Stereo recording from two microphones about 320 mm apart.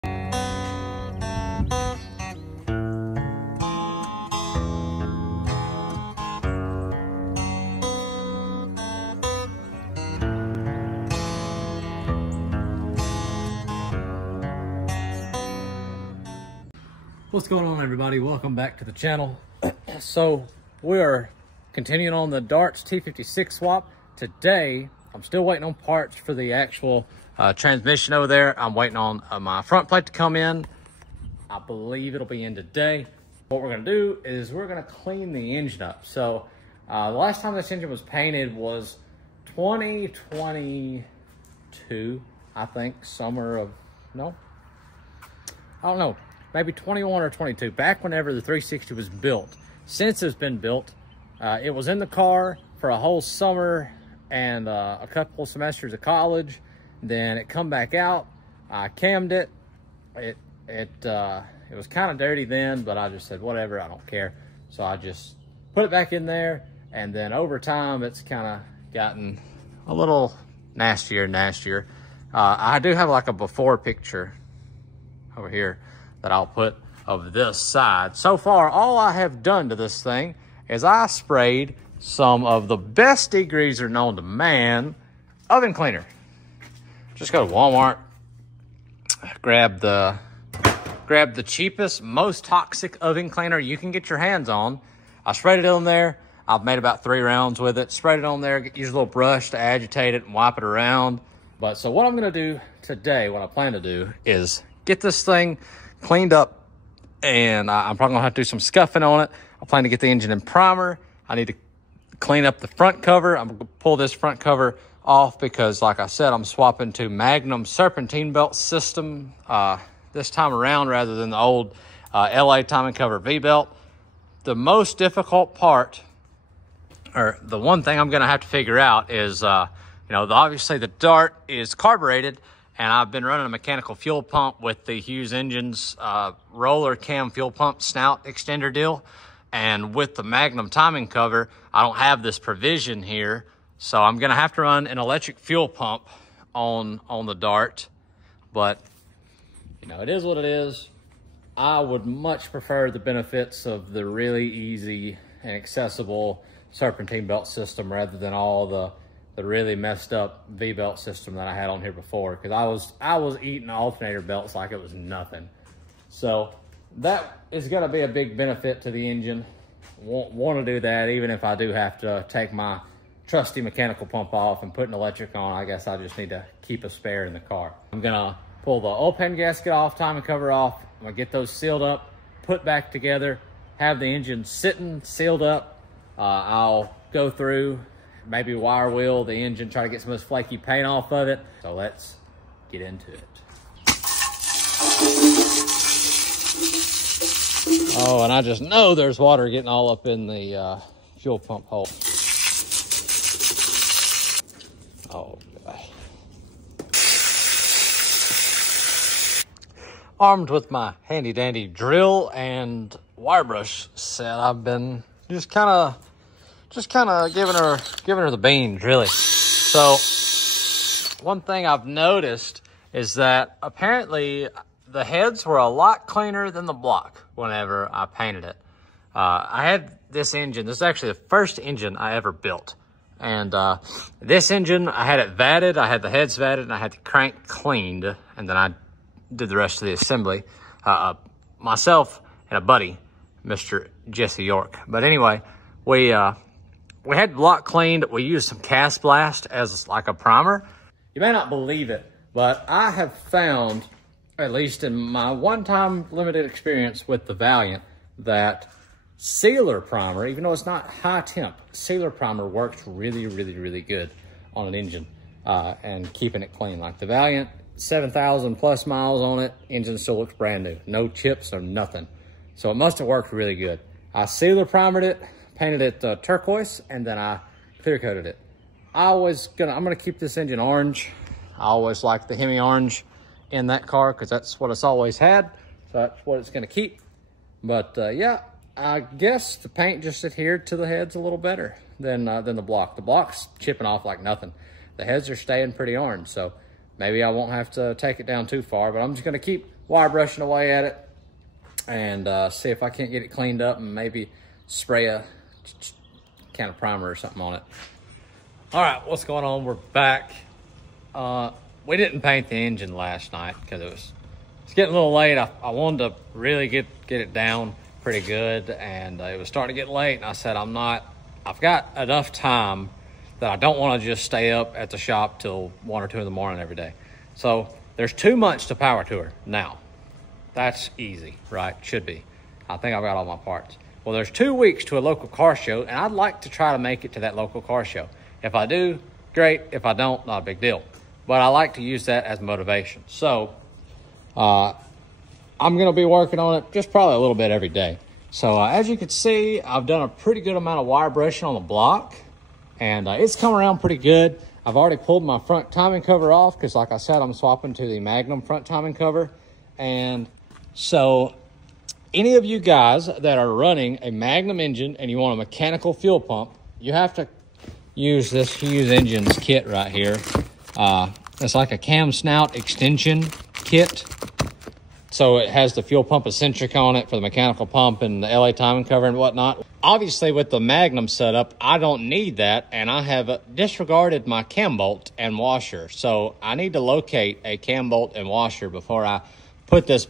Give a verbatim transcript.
What's going on, everybody? Welcome back to the channel. So we are continuing on the Darts T fifty-six swap. Today I'm still waiting on parts for the actual uh, transmission over there. I'm waiting on uh, my front plate to come in. I believe it'll be in today. What we're gonna do is we're gonna clean the engine up. So uh, the last time this engine was painted was twenty twenty-two, I think, summer of, no, I don't know. Maybe twenty-one or twenty-two, back whenever the three sixty was built. Since it's been built, uh, it was in the car for a whole summer and uh, a couple semesters of college. Then it come back out. I cammed it. It it uh, it was kind of dirty then, but I just said whatever, I don't care. So I just put it back in there, and then over time, it's kind of gotten a little nastier and nastier. Uh, I do have like a before picture over here that I'll put of this side. So far, all I have done to this thing is I sprayed some of the best degreaser known to man, oven cleaner. Just go to Walmart, grab the, grab the cheapest, most toxic oven cleaner you can get your hands on. I sprayed it on there. I've made about three rounds with it. Sprayed it on there, use a little brush to agitate it and wipe it around. But so what I'm gonna do today, what I plan to do is get this thing cleaned up, and I'm probably gonna have to do some scuffing on it. I plan to get the engine in primer. I need to clean up the front cover. I'm gonna pull this front cover off because, like I said, I'm swapping to Magnum serpentine belt system uh, this time around rather than the old uh, L A timing cover V-belt. The most difficult part, or the one thing I'm gonna have to figure out is, uh, you know, the, obviously the Dart is carbureted, and I've been running a mechanical fuel pump with the Hughes Engines uh, roller cam fuel pump snout extender deal. And with the Magnum timing cover, I don't have this provision here. So I'm gonna have to run an electric fuel pump on, on the Dart. But, you know, it is what it is. I would much prefer the benefits of the really easy and accessible serpentine belt system rather than all the the really messed up V-belt system that I had on here before, because I was I was eating alternator belts like it was nothing. So that is going to be a big benefit to the engine. Want, want to do that, even if I do have to take my trusty mechanical pump off and put an electric on. I guess I just need to keep a spare in the car. I'm going to pull the oil pan gasket off, timing cover off. I'm going to get those sealed up, put back together, have the engine sitting sealed up. Uh, I'll go through, maybe wire wheel the engine, try to get some of this flaky paint off of it. So let's get into it. Oh, and I just know there's water getting all up in the uh, fuel pump hole. Oh, God. Armed with my handy dandy drill and wire brush set, I've been just kind of, just kind of giving her, giving her the beans, really. So one thing I've noticed is that apparently the heads were a lot cleaner than the block whenever I painted it. Uh, I had this engine, this is actually the first engine I ever built. And uh, this engine, I had it vatted, I had the heads vatted, and I had the crank cleaned, and then I did the rest of the assembly. Uh, myself and a buddy, Mister Jesse York. But anyway, we uh, we had the block cleaned. We used some Cast Blast as like a primer. You may not believe it, but I have found, at least in my one-time limited experience with the Valiant, that sealer primer, even though it's not high temp, sealer primer works really, really, really good on an engine uh, and keeping it clean. Like the Valiant, seven thousand plus miles on it, engine still looks brand new. No chips or nothing. So it must have worked really good. I sealer primered it, painted it uh, turquoise, and then I clear coated it. I was gonna, I'm gonna keep this engine orange. I always like the Hemi orange in that car because that's what it's always had. So that's what it's gonna keep. But uh, yeah, I guess the paint just adhered to the heads a little better than uh, than the block. The block's chipping off like nothing. The heads are staying pretty orange, so maybe I won't have to take it down too far, but I'm just gonna keep wire brushing away at it and uh, see if I can't get it cleaned up and maybe spray a can of primer or something on it. All right, what's going on? We're back. Uh, we didn't paint the engine last night because it was it's getting a little late. I, I wanted to really get, get it down pretty good, and uh, it was starting to get late, and I said, I'm not, I've got enough time that I don't want to just stay up at the shop till one or two in the morning every day. So there's too much to power tour now. That's easy, right? Should be. I think I've got all my parts. Well, there's two weeks to a local car show, and I'd like to try to make it to that local car show. If I do, great. If I don't, not a big deal. But I like to use that as motivation. So uh, I'm going to be working on it just probably a little bit every day. So uh, as you can see, I've done a pretty good amount of wire brushing on the block, and uh, it's come around pretty good. I've already pulled my front timing cover off because, like I said, I'm swapping to the Magnum front timing cover. And so any of you guys that are running a Magnum engine and you want a mechanical fuel pump, you have to use this Hughes Engines kit right here. Uh, it's like a cam snout extension kit. So it has the fuel pump eccentric on it for the mechanical pump and the L A timing cover and whatnot. Obviously, with the Magnum setup, I don't need that, and I have disregarded my cam bolt and washer. So I need to locate a cam bolt and washer before I put this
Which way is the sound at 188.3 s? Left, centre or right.
Centre.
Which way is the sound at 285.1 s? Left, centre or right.
Right.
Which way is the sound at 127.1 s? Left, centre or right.
Centre.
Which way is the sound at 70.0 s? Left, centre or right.
Centre.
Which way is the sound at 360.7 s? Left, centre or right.
Centre.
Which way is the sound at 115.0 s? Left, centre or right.
Centre.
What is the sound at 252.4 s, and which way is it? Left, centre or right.
Speech, centre.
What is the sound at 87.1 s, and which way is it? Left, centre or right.
Speech, centre.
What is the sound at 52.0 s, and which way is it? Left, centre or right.
Speech, left.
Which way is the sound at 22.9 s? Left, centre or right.
Centre.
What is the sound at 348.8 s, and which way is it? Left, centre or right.
A man's voice, centre.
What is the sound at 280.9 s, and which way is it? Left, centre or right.
Speech, right.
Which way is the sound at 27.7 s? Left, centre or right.
Centre.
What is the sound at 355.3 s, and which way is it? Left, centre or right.
Speech, centre.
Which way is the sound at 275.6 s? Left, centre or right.
Centre.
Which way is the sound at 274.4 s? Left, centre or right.
Right.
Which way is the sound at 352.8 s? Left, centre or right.
Centre.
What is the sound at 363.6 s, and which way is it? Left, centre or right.
A man's voice, centre.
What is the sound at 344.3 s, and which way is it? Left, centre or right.
A man's voice, centre.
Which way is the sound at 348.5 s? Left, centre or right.
Left.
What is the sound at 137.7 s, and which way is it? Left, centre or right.
Speech, centre.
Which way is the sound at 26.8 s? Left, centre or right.
Left.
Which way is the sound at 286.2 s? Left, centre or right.
Centre.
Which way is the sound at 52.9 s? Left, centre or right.
Centre.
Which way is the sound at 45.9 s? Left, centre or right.
Centre.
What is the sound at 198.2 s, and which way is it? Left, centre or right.
Speech, centre.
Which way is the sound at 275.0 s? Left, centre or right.
Centre.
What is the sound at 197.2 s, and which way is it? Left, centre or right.
Stir, centre.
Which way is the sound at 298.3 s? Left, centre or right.
Centre.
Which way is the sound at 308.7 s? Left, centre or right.
Centre.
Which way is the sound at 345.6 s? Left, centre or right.
Centre.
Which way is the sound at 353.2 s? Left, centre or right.
Centre.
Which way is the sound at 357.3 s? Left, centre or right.
Centre.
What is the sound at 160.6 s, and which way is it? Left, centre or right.
Speech, centre.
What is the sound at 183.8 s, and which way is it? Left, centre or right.
Speech, centre.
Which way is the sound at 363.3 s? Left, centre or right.
Centre.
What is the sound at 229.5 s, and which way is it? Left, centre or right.
A man's voice, centre.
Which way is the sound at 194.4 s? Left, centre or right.
Centre.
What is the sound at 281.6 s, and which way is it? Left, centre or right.
Speech, centre.